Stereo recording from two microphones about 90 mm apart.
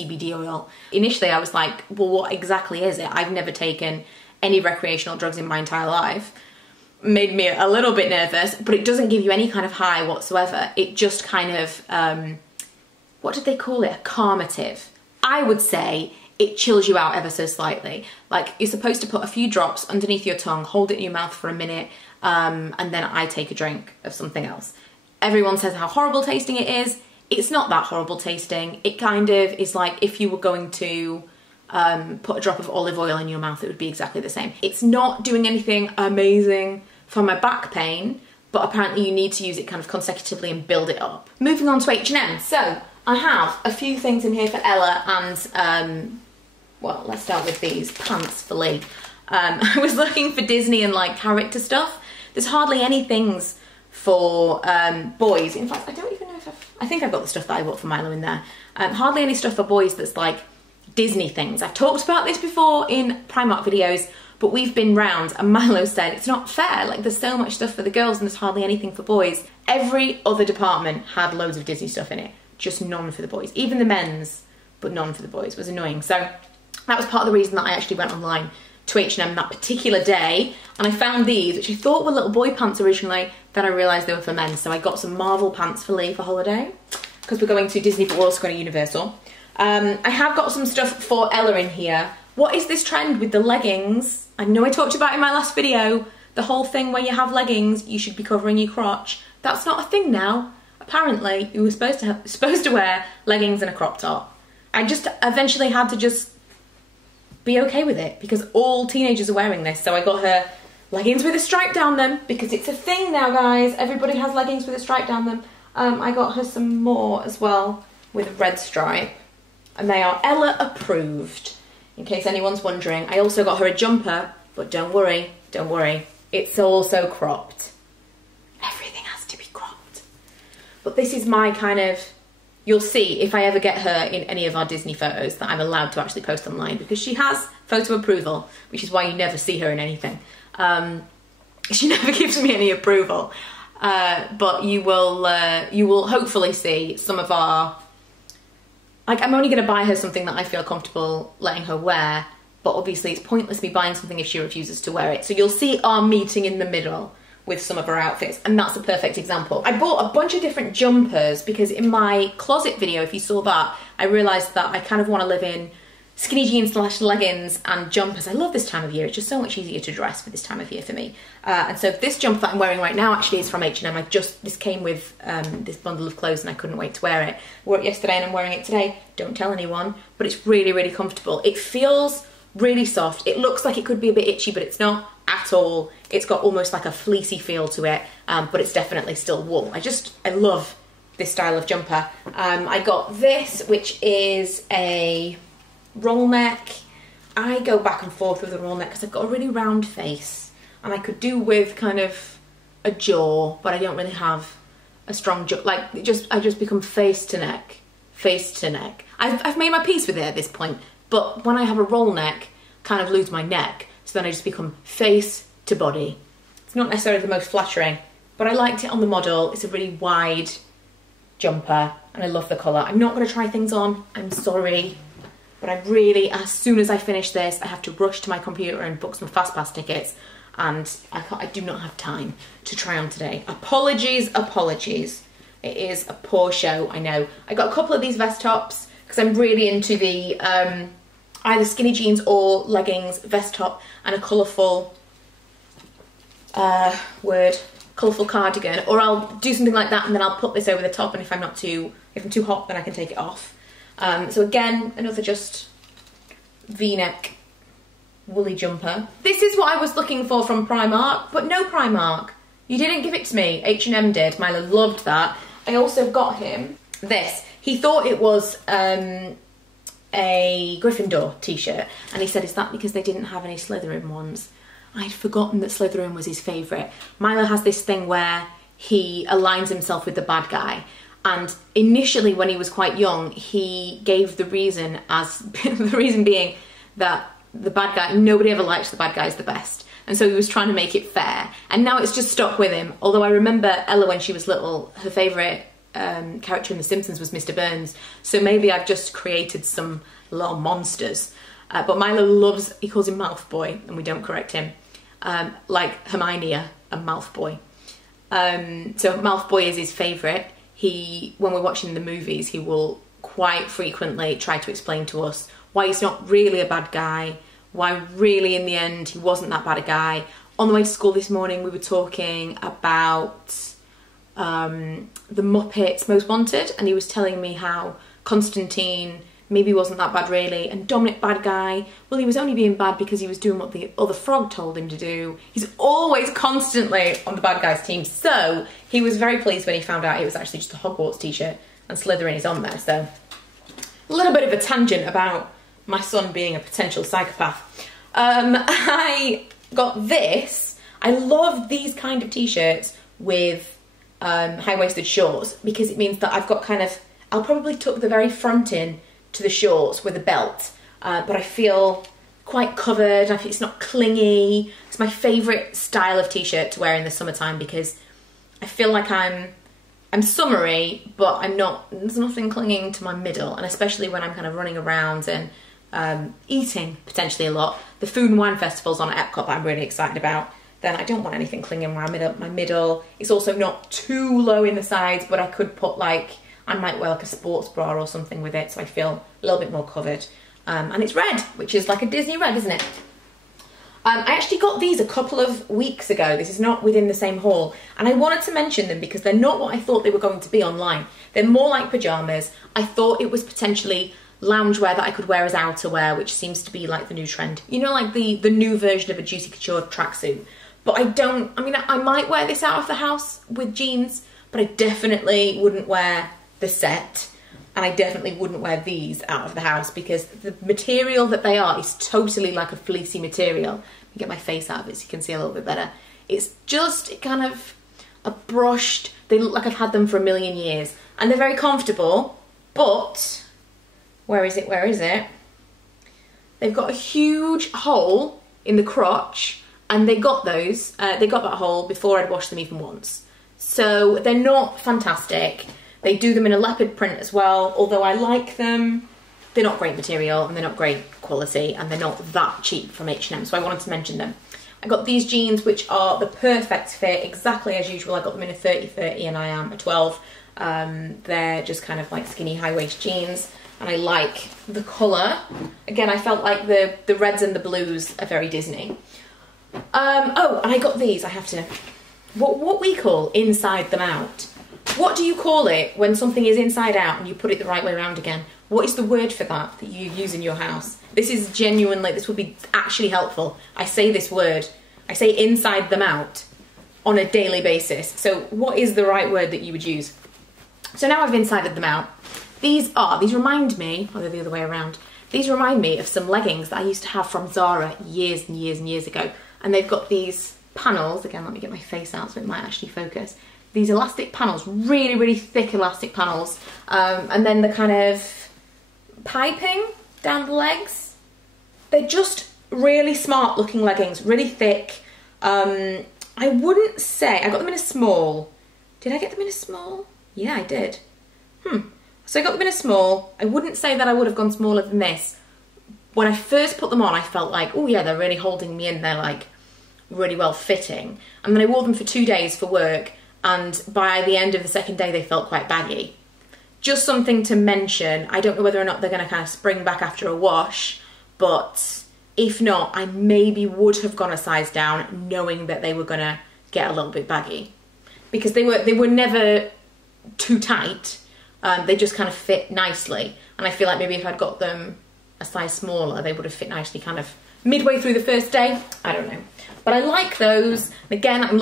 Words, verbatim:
C B D oil. Initially I was like, well, what exactly is it? I've never taken any recreational drugs in my entire life. Made me a little bit nervous, but it doesn't give you any kind of high whatsoever. It just kind of, um, what did they call it? A calmative. I would say it chills you out ever so slightly. Like, you're supposed to put a few drops underneath your tongue, hold it in your mouth for a minute, um, and then I take a drink of something else. Everyone says how horrible tasting it is. It's not that horrible tasting. It kind of is like if you were going to um, put a drop of olive oil in your mouth, it would be exactly the same. It's not doing anything amazing for my back pain, but apparently you need to use it kind of consecutively and build it up. Moving on to H and M. So I have a few things in here for Ella and, um, well, let's start with these pants for Lee. Um, I was looking for Disney and like character stuff. There's hardly any things for um, boys. In fact, I don't even know if I've, I think I've got the stuff that I bought for Milo in there. Um, hardly any stuff for boys that's like Disney things. I've talked about this before in Primark videos, but we've been round and Milo said it's not fair. Like, there's so much stuff for the girls and there's hardly anything for boys. Every other department had loads of Disney stuff in it, just none for the boys. Even the men's, but none for the boys. It was annoying. So that was part of the reason that I actually went online to H and M that particular day, and I found these, which I thought were little boy pants originally, then I realised they were for men. So I got some Marvel pants for Lee for holiday, because we're going to Disney, but we're also going to Universal. Um, I have got some stuff for Ella in here. What is this trend with the leggings? I know I talked about in my last video, the whole thing where you have leggings, you should be covering your crotch. That's not a thing now. Apparently, you were supposed to have, supposed to wear leggings and a crop top. I just eventually had to just be okay with it because all teenagers are wearing this. So I got her leggings with a stripe down them because it's a thing now, guys. Everybody has leggings with a stripe down them. Um, I got her some more as well with a red stripe, and they are Ella approved, in case anyone's wondering. I also got her a jumper, but don't worry, don't worry. It's also cropped. Everything has to be cropped. But this is my kind of, you'll see if I ever get her in any of our Disney photos that I'm allowed to actually post online, because she has photo approval, which is why you never see her in anything. Um, she never gives me any approval. Uh, but you will, uh, you will hopefully see some of our, like, I'm only going to buy her something that I feel comfortable letting her wear, but obviously it's pointless me buying something if she refuses to wear it. So you'll see our meeting in the middle with some of her outfits, and that's a perfect example. I bought a bunch of different jumpers because in my closet video, if you saw that, I realised that I kind of want to live in skinny jeans slash leggings and jumpers. I love this time of year. It's just so much easier to dress for this time of year for me. Uh, and so this jumper that I'm wearing right now actually is from H and M. I just, this came with um, this bundle of clothes and I couldn't wait to wear it. I wore it yesterday and I'm wearing it today. Don't tell anyone, but it's really, really comfortable. It feels really soft. It looks like it could be a bit itchy, but it's not at all. It's got almost like a fleecy feel to it, um, but it's definitely still wool. I just, I love this style of jumper. Um, I got this, which is a roll neck. I go back and forth with a roll neck because I've got a really round face and I could do with kind of a jaw, but I don't really have a strong jaw. Like, it just, I just become face to neck, face to neck. I've, I've made my peace with it at this point, but when I have a roll neck, I kind of lose my neck. So then I just become face to body. It's not necessarily the most flattering, but I liked it on the model. It's a really wide jumper and I love the colour. I'm not going to try things on, I'm sorry. But I really, as soon as I finish this, I have to rush to my computer and book some FastPass tickets, and I, can't, I do not have time to try on today. Apologies, apologies. It is a poor show, I know. I got a couple of these vest tops because I'm really into the um, either skinny jeans or leggings vest top and a colourful uh, word, colourful cardigan, or I'll do something like that and then I'll put this over the top, and if I'm not too, if I'm too hot, then I can take it off. Um, so again, another just V-neck woolly jumper. This is what I was looking for from Primark, but no Primark. You didn't give it to me, H and M did. Milo loved that. I also got him this. He thought it was um, a Gryffindor t-shirt, and he said, is that because they didn't have any Slytherin ones? I'd forgotten that Slytherin was his favourite. Milo has this thing where he aligns himself with the bad guy. And initially, when he was quite young, he gave the reason as the reason being that the bad guy, nobody ever likes the bad guys the best. And so he was trying to make it fair. And now it's just stuck with him. Although I remember Ella, when she was little, her favourite um, character in The Simpsons was Mister Burns. So maybe I've just created some little monsters. Uh, but Milo loves, he calls him Mouthboy, and we don't correct him, um, like Hermione and Mouthboy. Um, so Mouthboy is his favourite. He, when we're watching the movies, he will quite frequently try to explain to us why he's not really a bad guy, why really in the end he wasn't that bad a guy. On the way to school this morning we were talking about um, the Muppets Most Wanted, and he was telling me how Constantine maybe wasn't that bad really, and Dominic bad guy, well he was only being bad because he was doing what the other frog told him to do. He's always constantly on the bad guy's team, so he was very pleased when he found out it was actually just a Hogwarts t-shirt and Slytherin is on there. So a little bit of a tangent about my son being a potential psychopath. Um, I got this, I love these kind of t-shirts with um, high-waisted shorts because it means that I've got kind of, I'll probably tuck the very front in to the shorts with a belt, uh, but I feel quite covered, I feel it's not clingy. It's my favourite style of t-shirt to wear in the summertime because I feel like I'm I'm summery, but I'm not, there's nothing clinging to my middle, and especially when I'm kind of running around and um, eating potentially a lot. The Food and Wine Festival's on at Epcot that I'm really excited about, then I don't want anything clinging around my middle, my middle. It's also not too low in the sides, but I could put like, I might wear like a sports bra or something with it so I feel a little bit more covered. Um, and it's red, which is like a Disney red, isn't it? Um, I actually got these a couple of weeks ago. This is not within the same haul. And I wanted to mention them because they're not what I thought they were going to be online. They're more like pyjamas. I thought it was potentially loungewear that I could wear as outerwear, which seems to be like the new trend. You know, like the, the new version of a Juicy Couture tracksuit. But I don't, I mean, I might wear this out of the house with jeans, but I definitely wouldn't wear the set. And I definitely wouldn't wear these out of the house because the material that they are is totally like a fleecy material. Let me get my face out of it so you can see a little bit better. It's just kind of a brushed, they look like I've had them for a million years. And they're very comfortable, but, where is it, where is it? They've got a huge hole in the crotch, and they got those, uh, they got that hole before I'd washed them even once. So they're not fantastic. They do them in a leopard print as well, although I like them. They're not great material and they're not great quality and they're not that cheap from H and M, so I wanted to mention them. I got these jeans which are the perfect fit, exactly as usual. I got them in a thirty thirty and I am a twelve. Um, they're just kind of like skinny high-waist jeans and I like the colour. Again, I felt like the, the reds and the blues are very Disney. Um, oh, and I got these, I have to, what, what we call inside them out. What do you call it when something is inside out and you put it the right way around again? What is the word for that that you use in your house? This is genuinely, this would be actually helpful. I say this word, I say inside them out on a daily basis. So what is the right word that you would use? So now I've insided them out. These are, these remind me, or they're the other way around, these remind me of some leggings that I used to have from Zara years and years and years ago. And they've got these panels, again, let me get my face out so it might actually focus. These elastic panels, really, really thick elastic panels. Um, and then the kind of piping down the legs. They're just really smart looking leggings, really thick. Um, I wouldn't say, I got them in a small. Did I get them in a small? Yeah, I did. Hmm. So I got them in a small. I wouldn't say that I would have gone smaller than this. When I first put them on, I felt like, oh yeah, they're really holding me in. They're like really well fitting. And then I wore them for two days for work. And by the end of the second day, they felt quite baggy. Just something to mention. I don't know whether or not they're going to kind of spring back after a wash, but if not, I maybe would have gone a size down knowing that they were going to get a little bit baggy. Because they were, they were never too tight. Um, they just kind of fit nicely. And I feel like maybe if I'd got them a size smaller, they would have fit nicely kind of midway through the first day. I don't know. But I like those. Again, I'm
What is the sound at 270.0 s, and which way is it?
Speech, 15° left (ahead or behind).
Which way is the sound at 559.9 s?
20° left (ahead or behind).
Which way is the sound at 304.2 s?
10° left (ahead or behind).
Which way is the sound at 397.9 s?
10° left (ahead or behind).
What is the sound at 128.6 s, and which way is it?
Whispering, 10° left (ahead or behind).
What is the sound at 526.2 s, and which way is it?
Speech, 10° left (ahead or behind).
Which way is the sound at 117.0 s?
5° left (ahead or behind).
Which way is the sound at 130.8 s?
5° left (ahead or behind).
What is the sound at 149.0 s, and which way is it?
A woman's voice, 15° left (ahead or behind).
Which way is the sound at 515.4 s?
5° left (ahead or behind).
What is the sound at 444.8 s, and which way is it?
Speech, 10° left (ahead or behind).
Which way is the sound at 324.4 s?
5° left (ahead or behind).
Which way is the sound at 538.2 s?
10° left (ahead or behind).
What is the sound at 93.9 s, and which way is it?
A woman's voice, 15° left (ahead or behind).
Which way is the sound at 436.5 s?
10° left (ahead or behind).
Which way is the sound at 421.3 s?
10° left (ahead or behind).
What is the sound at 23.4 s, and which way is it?
A woman's voice, 5° left (ahead or behind).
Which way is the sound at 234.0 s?
5° left (ahead or behind).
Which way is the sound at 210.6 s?
10° left (ahead or behind).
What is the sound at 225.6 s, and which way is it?
A woman's voice, 5° left (ahead or behind).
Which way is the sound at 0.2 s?
5° left (ahead or behind).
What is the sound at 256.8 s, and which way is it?
Speech, 15° left (ahead or behind).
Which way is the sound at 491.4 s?
Centre (ahead or behind).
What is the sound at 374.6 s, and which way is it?
Speech, 10° left (ahead or behind).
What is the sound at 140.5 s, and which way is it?
A woman's voice, 10° left (ahead or behind).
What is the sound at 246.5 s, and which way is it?
Speech, 5° left (ahead or behind).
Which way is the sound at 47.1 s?
Centre (ahead or behind).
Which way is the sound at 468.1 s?
5° left (ahead or behind).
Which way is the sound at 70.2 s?
10° left (ahead or behind).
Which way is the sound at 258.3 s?
15° left (ahead or behind).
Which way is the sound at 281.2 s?
10° left (ahead or behind).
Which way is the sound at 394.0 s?
Centre (ahead or behind).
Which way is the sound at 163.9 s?
10° left (ahead or behind).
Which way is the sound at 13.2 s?
5° left (ahead or behind).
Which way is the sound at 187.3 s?
10° left (ahead or behind).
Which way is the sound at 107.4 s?
10° left (ahead or behind).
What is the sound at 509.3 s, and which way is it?
A woman's voice, 20° left (ahead or behind).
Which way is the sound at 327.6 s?
10° left (ahead or behind).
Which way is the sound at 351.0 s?
15° left (ahead or behind).